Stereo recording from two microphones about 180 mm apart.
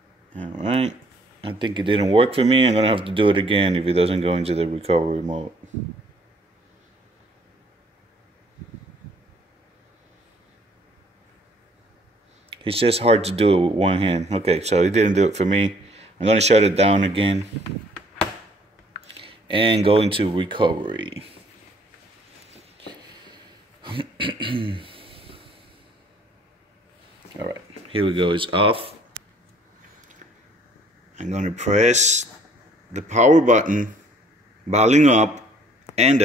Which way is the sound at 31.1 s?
40° right (ahead or behind).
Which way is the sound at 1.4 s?
30° right (ahead or behind).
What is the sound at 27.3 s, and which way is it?
Speech, 25° right (ahead or behind).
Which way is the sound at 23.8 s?
30° right (ahead or behind).